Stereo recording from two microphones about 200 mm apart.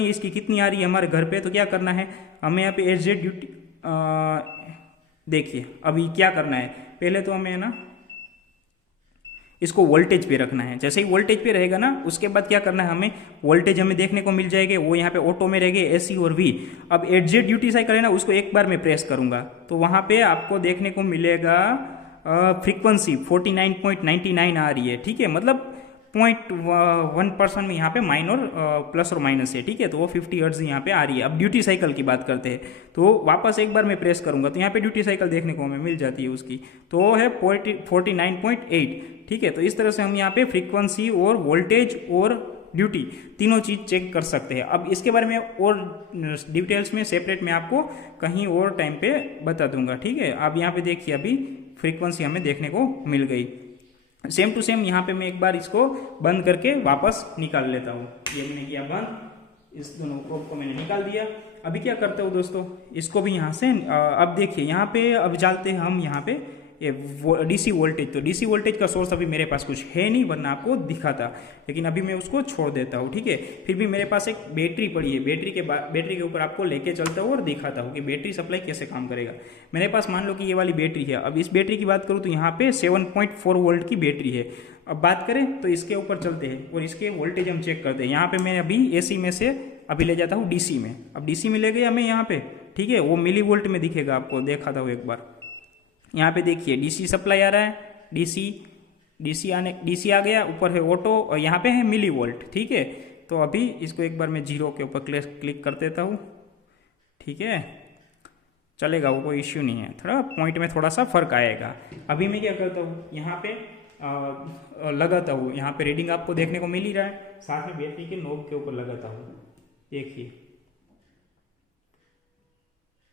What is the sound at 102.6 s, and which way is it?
A man's voice, 50° left (ahead or behind).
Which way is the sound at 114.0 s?
40° left (ahead or behind).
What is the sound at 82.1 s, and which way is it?
A man's voice, 60° left (ahead or behind).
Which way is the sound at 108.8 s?
60° left (ahead or behind).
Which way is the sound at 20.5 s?
60° left (ahead or behind).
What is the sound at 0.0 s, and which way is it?
Speech, 60° left (ahead or behind).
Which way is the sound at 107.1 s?
60° left (ahead or behind).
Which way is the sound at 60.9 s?
50° left (ahead or behind).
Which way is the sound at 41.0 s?
60° left (ahead or behind).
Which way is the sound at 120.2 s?
35° left (ahead or behind).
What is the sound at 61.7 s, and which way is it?
A man's voice, 55° left (ahead or behind).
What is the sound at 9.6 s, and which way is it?
Speech, 60° left (ahead or behind).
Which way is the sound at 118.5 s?
35° left (ahead or behind).